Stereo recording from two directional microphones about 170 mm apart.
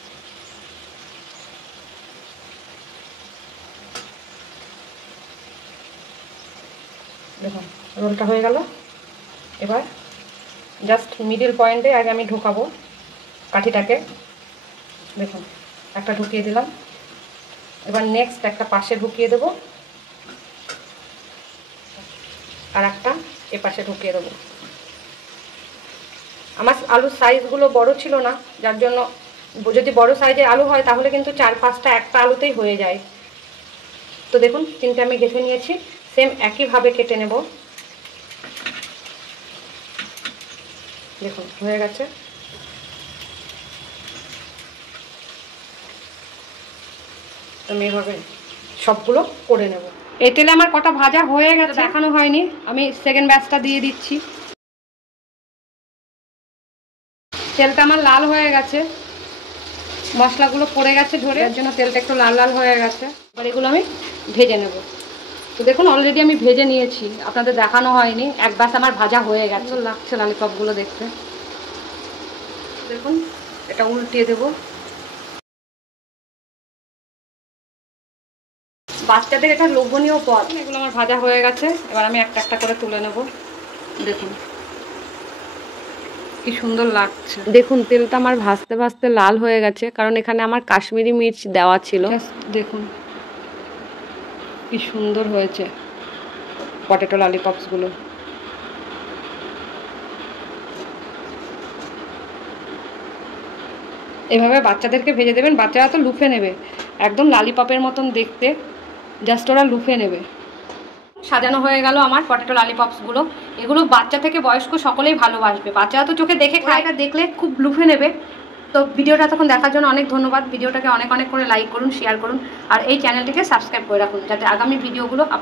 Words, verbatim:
দেখুন রোলটা হয়ে গেল। এবার জাস্ট মিডল পয়েন্টে আগে আমি ঢোকাবো কাঠিটাকে। দেখুন একটা ঢুকিয়ে দিলাম, এবার নেক্সট একটা পাশে ঢুকিয়ে দেবো, আর একটা এ পাশে ঢুকিয়ে দেবো। আমার আলুর সাইজগুলো বড় ছিল না, যার জন্য যদি বড় সাইজের আলু হয় তাহলে কিন্তু চার পাঁচটা একটা আলুতেই হয়ে যায়। তো দেখুন তিনটে আমি গেঁথে নিয়েছি, সেম একইভাবে কেটে নেব। দেখুন হয়ে গেছে। আমি এভাবে সবগুলো করে নেব। এই তেলে আমার কটা ভাজা হয়ে গেছে, দেখানো হয়নি, আমি সেকেন্ড ব্যাচটা দিয়ে দিচ্ছি। তেলটা আমার লাল হয়ে গেছে, মশলাগুলো পড়ে গেছে ঝরে, এর জন্য তেলটা একটু লাল লাল হয়ে গেছে। এবার এগুলো আমি ভেজে নেব। তো দেখুন অলরেডি আমি ভেজে নিয়েছি, আপনাদের দেখানো হয়নি, এক ব্যাচ আমার ভাজা হয়ে গেছে। লাগছে ললিপপগুলো দেখতে। দেখুন এটা উল্টিয়ে দেব। বাচ্চাদের এটা লোভনীয় পদ। এগুলো আমার ভাজা হয়ে গেছে, এবার আমি একটা একটা করে তুলে নেব। দেখুন কি সুন্দর লাগছে। দেখুন তেলটা আমার ভাজতে ভাজতে লাল হয়ে গেছে, কারণ এখানে আমার কাশ্মীরি মির্চ দেওয়া ছিল। দেখুন কি সুন্দর হয়েছে পটেটো ললিপপসগুলো। এভাবে বাচ্চাদেরকে ভেজে দেবেন, বাচ্চারা তো লুফে নেবে, একদম ললিপপের মতন দেখতে, জাস্ট ওরা লুফে নেবে। সাজানো হয়ে গেল আমার পটেটো ললিপপসগুলো। এগুলো বাচ্চা থেকে বয়স্ক সকলেই ভালোবাসবে, বাচ্চারা তো চোখে দেখে খায়, এটা দেখলে খুব লুফে নেবে। তো ভিডিওটা তখন দেখার জন্য অনেক ধন্যবাদ। ভিডিওটাকে অনেক অনেক করে লাইক করুন, শেয়ার করুন, আর এই চ্যানেলটিকে সাবস্ক্রাইব করে রাখুন, যাতে আগামী ভিডিওগুলো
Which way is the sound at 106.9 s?
45° left (ahead or behind).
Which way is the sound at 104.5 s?
60° left (ahead or behind).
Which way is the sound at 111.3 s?
25° left (ahead or behind).